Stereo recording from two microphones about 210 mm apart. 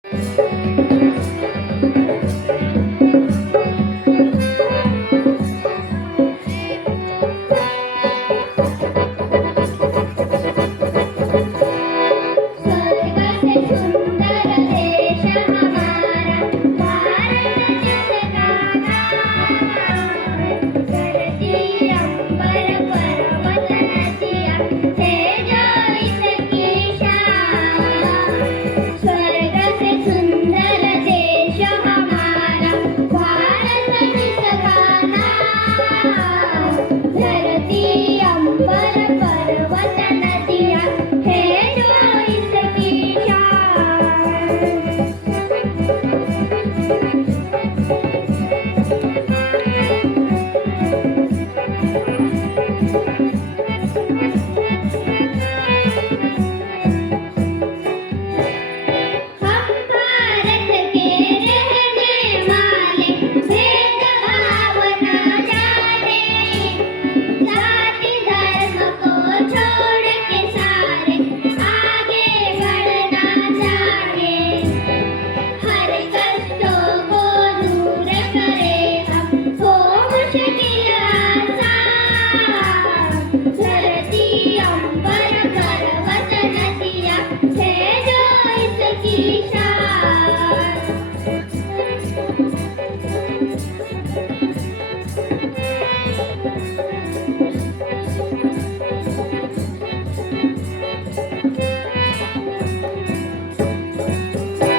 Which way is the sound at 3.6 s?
45° right (ahead or behind).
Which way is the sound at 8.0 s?
40° right (ahead or behind).